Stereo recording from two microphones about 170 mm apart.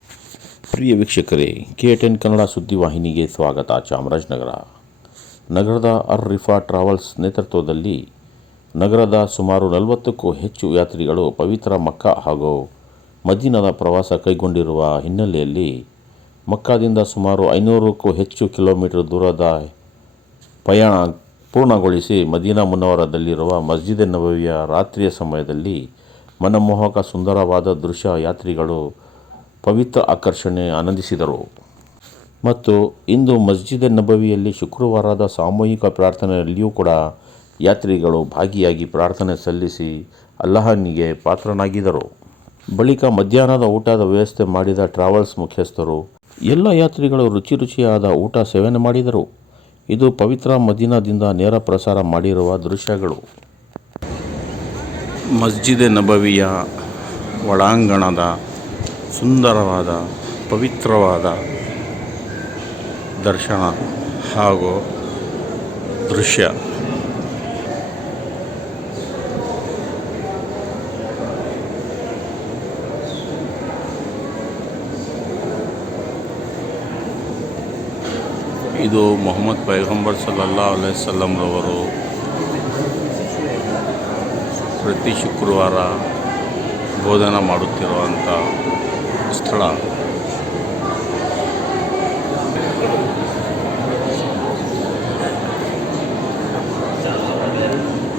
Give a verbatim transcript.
ಪ್ರಿಯ ವೀಕ್ಷಕರೇ, K ten Kannada ಸುದ್ದಿವಾಹಿನಿಗೆ ಸ್ವಾಗತ. ಚಾಮರಾಜನಗರ ನಗರದ ಅರ್ ರಿಫಾ ಟ್ರಾವೆಲ್ಸ್ ನೇತೃತ್ವದಲ್ಲಿ ನಗರದ ಸುಮಾರು ನಲವತ್ತಕ್ಕೂ ಹೆಚ್ಚು ಯಾತ್ರಿಗಳು ಪವಿತ್ರ ಮಕ್ಕಾ ಹಾಗೂ ಮದೀನಾದ ಪ್ರವಾಸ ಕೈಗೊಂಡಿರುವ ಹಿನ್ನೆಲೆಯಲ್ಲಿ ಮಕ್ಕಾದಿಂದ ಸುಮಾರು ಐನೂರಕ್ಕೂ ಹೆಚ್ಚು ಕಿಲೋಮೀಟರ್ ದೂರದ ಪಯಣ ಪೂರ್ಣಗೊಳಿಸಿ ಮದೀನಾ ಮುನವ್ವರದಲ್ಲಿರುವ ಮಸ್ಜಿದ್ ನಬವಿಯ ರಾತ್ರಿಯ ಸಮಯದಲ್ಲಿ ಮನಮೋಹಕ ಸುಂದರವಾದ ದೃಶ್ಯ ಯಾತ್ರಿಗಳು ಪವಿತ್ರ ಆಕರ್ಷಣೆ ಆನಂದಿಸಿದರು. ಮತ್ತು ಇಂದು ಮಸ್ಜಿದ್ ನಬವಿಯಲ್ಲಿ ಶುಕ್ರವಾರದ ಸಾಮೂಹಿಕ ಪ್ರಾರ್ಥನೆಯಲ್ಲಿಯೂ ಕೂಡ ಯಾತ್ರಿಗಳು ಭಾಗಿಯಾಗಿ ಪ್ರಾರ್ಥನೆ ಸಲ್ಲಿಸಿ ಅಲ್ಲಾಹನಿಗೆ ಪಾತ್ರನಾಗಿದ್ದರು. ಬಳಿಕ ಮಧ್ಯಾಹ್ನದ ಊಟದ ವ್ಯವಸ್ಥೆ ಮಾಡಿದ ಟ್ರಾವೆಲ್ಸ್ ಮುಖ್ಯಸ್ಥರು ಎಲ್ಲ ಯಾತ್ರಿಗಳು ರುಚಿ ರುಚಿಯಾದ ಊಟ ಸೇವನೆ ಮಾಡಿದರು. ಇದು ಪವಿತ್ರ ಮದೀನಾದಿಂದ ನೇರ ಪ್ರಸಾರ ಮಾಡಿರುವ ದೃಶ್ಯಗಳು. ಮಸ್ಜಿದ್ ನಬವಿಯ ಒಳಾಂಗಣದ ಸುಂದರವಾದ ಪವಿತ್ರವಾದ ದರ್ಶನ ಹಾಗೂ ದೃಶ್ಯ. ಇದು ಮೊಹಮ್ಮದ್ ಪೈಗಂಬರ್ ಸಲ್ಲಲ್ಲಾಹು ಅಲೈಹಿ ವಸಲ್ಲಂ ರವರು ಪ್ರತಿ ಶುಕ್ರವಾರ ಬೋಧನೆ ಮಾಡುತ್ತಿರುವಂಥ ಸ್ಥಳ.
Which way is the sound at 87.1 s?
5° left (ahead or behind).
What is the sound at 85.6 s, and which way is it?
Speech, centre (ahead or behind).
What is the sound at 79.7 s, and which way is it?
Speech, centre (ahead or behind).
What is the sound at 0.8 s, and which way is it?
A man's voice, 55° left (ahead or behind).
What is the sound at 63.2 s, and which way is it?
Speech, 5° left (ahead or behind).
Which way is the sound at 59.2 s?
10° left (ahead or behind).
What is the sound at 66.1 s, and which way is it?
Speech, 5° left (ahead or behind).